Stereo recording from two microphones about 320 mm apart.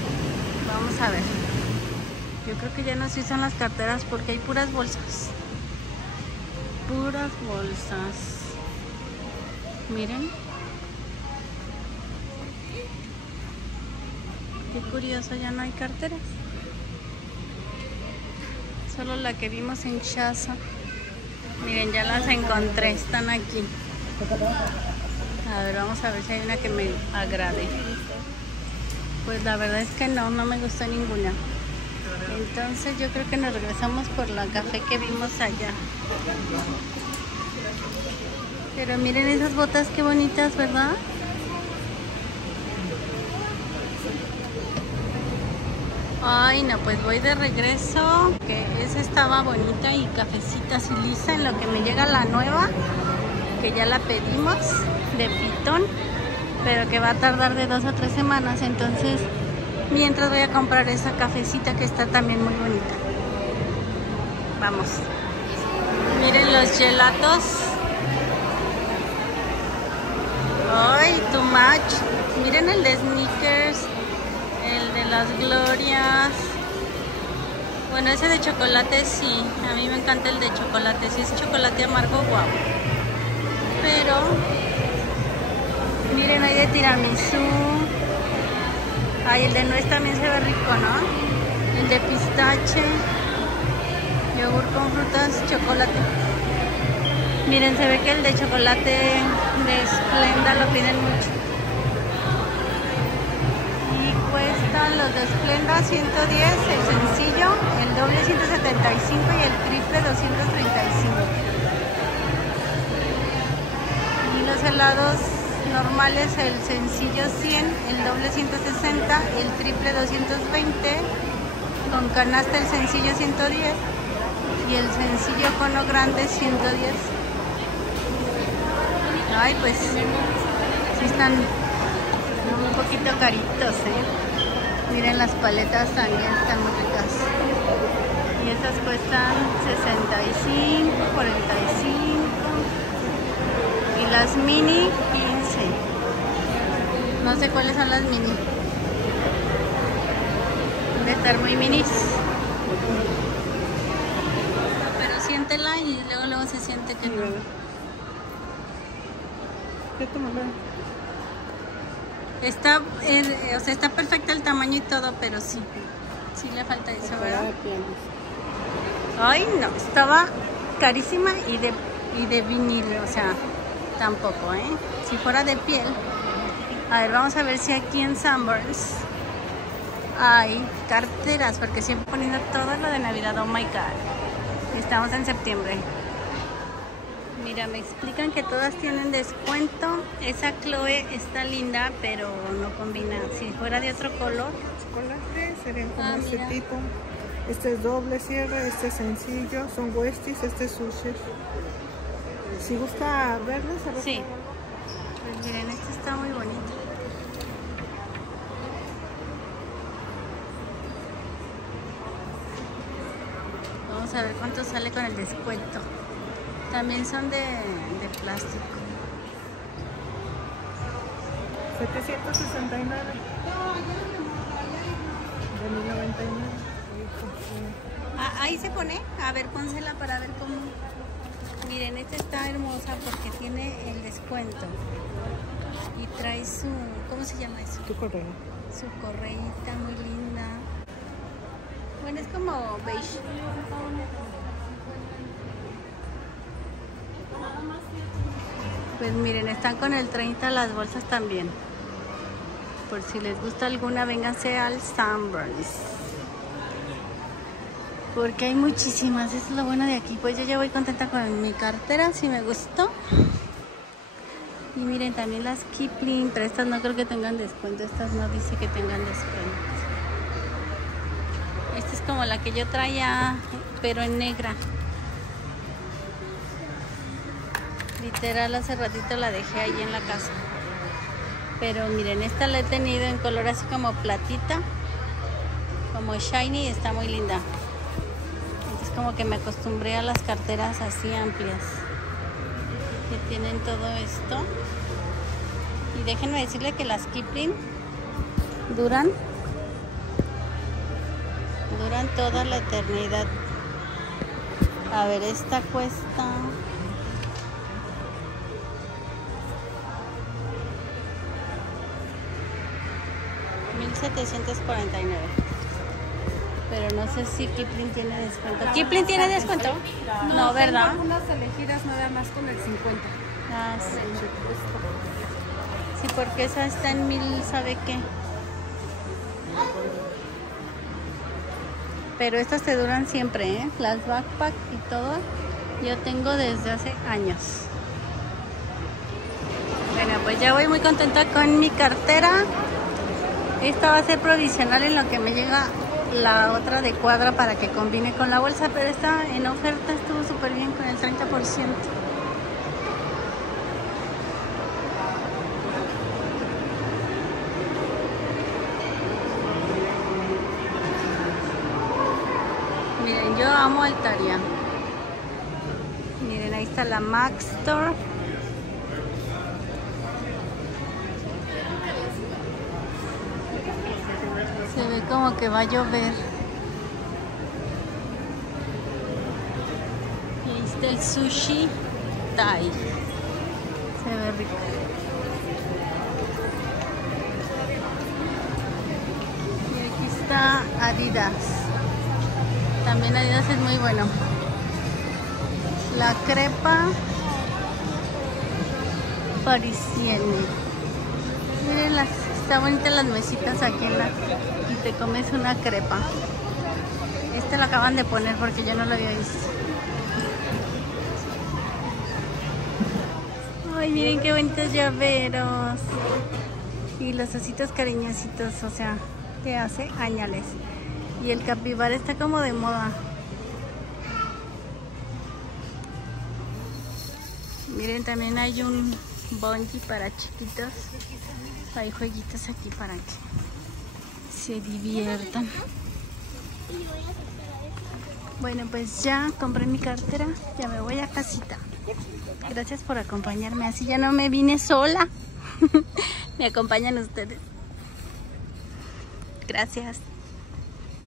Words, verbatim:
Vamos a ver. Yo creo que ya no se usan las carteras porque hay puras bolsas. Puras bolsas. Miren. Qué curioso, ya no hay carteras. Solo la que vimos en Chaza. Miren, ya las encontré, están aquí. A ver, vamos a ver si hay una que me agrade. Pues la verdad es que no, no me gustó ninguna. Entonces yo creo que nos regresamos por la café que vimos allá. Pero miren esas botas, qué bonitas, ¿verdad? Ay, no, pues voy de regreso. Que esa estaba bonita y cafecita así lisa, en lo que me llega la nueva, que ya la pedimos, de pitón, pero que va a tardar de dos a tres semanas. Entonces, mientras voy a comprar esa cafecita que está también muy bonita. Vamos. Miren los gelatos. Ay, too much. Miren el de Snickers. El de las glorias. Bueno, ese de chocolate sí. A mí me encanta el de chocolate. Si es chocolate amargo, guau. Pero miren, hay de tiramisú. Ay, el de nuez también se ve rico, ¿no? El de pistache. Yogur con frutas, chocolate. Miren, se ve que el de chocolate de Splenda lo piden mucho. Cuestan los de Splenda ciento diez, el sencillo, el doble ciento setenta y cinco y el triple doscientos treinta y cinco. Y los helados normales, el sencillo cien, el doble ciento sesenta, el triple doscientos veinte, con canasta el sencillo ciento diez y el sencillo cono grande ciento diez. Ay, pues sí están un poquito caritos, ¿eh? Miren, las paletas también están muy ricas. Y estas cuestan sesenta y cinco, cuarenta y cinco. Y las mini, quince. No sé cuáles son las mini. Debe estar muy minis. Pero siéntela y luego luego se siente que no. ¿Qué tomas? Está, eh, o sea, está perfecto el tamaño y todo, pero sí, sí le falta eso, ¿verdad? Ay, no, estaba carísima y de, y de vinil, o sea, tampoco, ¿eh? Si fuera de piel. A ver, vamos a ver si aquí en Sanborns hay carteras, porque siempre poniendo todo lo de Navidad. Oh my God, estamos en septiembre. Mira, me explican que todas tienen descuento. Esa Chloe está linda, pero no combina. Si fuera de otro color. Chocolate serían como ah, este tipo. Este es doble cierre, este es sencillo. Son Westies, este es sushi. Si gusta verlos, ¿sabes? Sí. Pues miren, este está muy bonito. Vamos a ver cuánto sale con el descuento. También son de, de plástico. setecientos sesenta y nueve. De mil noventa y nueve. Ah, ahí se pone. A ver, pónsela para ver cómo. Miren, esta está hermosa porque tiene el descuento. Y trae su... ¿Cómo se llama eso? Tu correa. Su correíta muy linda. Bueno, es como beige. Pues miren, están con el treinta las bolsas también. Por si les gusta alguna, vénganse al Sanborns. Porque hay muchísimas, eso es lo bueno de aquí. Pues yo ya voy contenta con mi cartera, si me gustó. Y miren, también las Kipling, pero estas no creo que tengan descuento. Estas no dice que tengan descuento. Esta es como la que yo traía, pero en negra. Literal, hace ratito la dejé ahí en la casa. Pero miren, esta la he tenido en color así como platita, como shiny, y está muy linda. Entonces como que me acostumbré a las carteras así amplias, que tienen todo esto. Y déjenme decirle que las Kipling duran, duran toda la eternidad. A ver, esta cuesta... mil setecientos cuarenta y nueve. Pero no sé si Kipling tiene descuento. La ¿Kipling tiene descuento? No, no, ¿verdad? Algunas elegidas nada más con el cincuenta. Ah, sí. Sí, porque esa está en mil, ¿sabe qué? Pero estas te duran siempre, ¿eh? Las backpack y todo. Yo tengo desde hace años. Bueno, pues ya voy muy contenta con mi cartera. Esta va a ser provisional en lo que me llega la otra de cuadra para que combine con la bolsa, pero esta en oferta estuvo súper bien con el treinta por ciento. Miren, yo amo Altaria. Miren, ahí está la Mac Store. Se ve como que va a llover. Y ahí está el Sushi Thai. Se ve rico. Y aquí está Adidas. También Adidas es muy bueno. La crepa parisienne. Miren, las, está bonita las mesitas aquí en la... y te comes una crepa. Esta la acaban de poner porque yo no lo había visto. Ay, miren qué bonitos llaveros. Y los ositos cariñositos, o sea, te hace añales. Y el capibara está como de moda. Miren, también hay un bungee para chiquitos. Hay jueguitos aquí para que se diviertan. Bueno, pues ya compré mi cartera. Ya me voy a casita. Gracias por acompañarme. Así ya no me vine sola. Me acompañan ustedes. Gracias.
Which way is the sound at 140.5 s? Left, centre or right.
Centre.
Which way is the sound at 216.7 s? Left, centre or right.
Centre.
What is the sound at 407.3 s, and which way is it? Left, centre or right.
A woman's voice, centre.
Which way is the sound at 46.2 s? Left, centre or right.
Centre.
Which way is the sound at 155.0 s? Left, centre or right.
Centre.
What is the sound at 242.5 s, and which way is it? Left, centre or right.
A woman's voice, centre.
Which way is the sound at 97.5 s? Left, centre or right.
Centre.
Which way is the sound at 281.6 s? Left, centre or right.
Centre.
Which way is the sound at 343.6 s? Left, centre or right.
Centre.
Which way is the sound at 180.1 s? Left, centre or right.
Centre.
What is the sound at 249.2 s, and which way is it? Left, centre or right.
A woman's voice, centre.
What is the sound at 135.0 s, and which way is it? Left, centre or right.
A woman's voice, centre.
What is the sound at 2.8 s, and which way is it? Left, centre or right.
A woman's voice, centre.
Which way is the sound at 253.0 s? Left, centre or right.
Centre.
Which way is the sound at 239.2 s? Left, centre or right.
Centre.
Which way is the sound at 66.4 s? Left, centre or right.
Centre.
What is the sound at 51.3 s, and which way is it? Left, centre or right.
Speech, centre.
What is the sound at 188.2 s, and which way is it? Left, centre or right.
A woman's voice, centre.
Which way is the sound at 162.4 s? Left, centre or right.
Centre.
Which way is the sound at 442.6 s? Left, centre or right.
Centre.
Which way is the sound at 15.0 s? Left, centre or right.
Centre.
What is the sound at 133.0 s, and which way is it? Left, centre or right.
Speech, centre.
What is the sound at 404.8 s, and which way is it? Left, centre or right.
A woman's voice, centre.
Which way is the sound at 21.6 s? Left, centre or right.
Centre.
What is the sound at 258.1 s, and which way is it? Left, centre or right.
A woman's voice, centre.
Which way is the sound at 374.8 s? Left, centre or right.
Centre.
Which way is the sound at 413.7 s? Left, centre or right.
Centre.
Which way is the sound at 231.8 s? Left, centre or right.
Centre.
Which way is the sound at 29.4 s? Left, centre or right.
Centre.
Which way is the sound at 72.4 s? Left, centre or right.
Centre.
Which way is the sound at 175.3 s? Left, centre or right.
Centre.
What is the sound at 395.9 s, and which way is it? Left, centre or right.
A woman's voice, centre.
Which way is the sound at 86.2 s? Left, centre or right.
Centre.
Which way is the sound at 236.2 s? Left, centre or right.
Centre.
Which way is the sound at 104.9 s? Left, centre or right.
Centre.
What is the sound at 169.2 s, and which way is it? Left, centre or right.
A woman's voice, centre.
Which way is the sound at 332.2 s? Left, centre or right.
Centre.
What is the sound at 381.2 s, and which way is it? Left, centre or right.
A woman's voice, centre.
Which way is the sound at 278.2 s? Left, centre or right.
Centre.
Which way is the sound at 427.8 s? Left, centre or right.
Centre.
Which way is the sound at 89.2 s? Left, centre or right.
Centre.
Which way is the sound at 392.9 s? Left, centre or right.
Centre.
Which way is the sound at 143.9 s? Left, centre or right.
Centre.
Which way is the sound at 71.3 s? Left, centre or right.
Centre.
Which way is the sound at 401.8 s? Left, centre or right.
Centre.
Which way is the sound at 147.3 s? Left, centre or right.
Centre.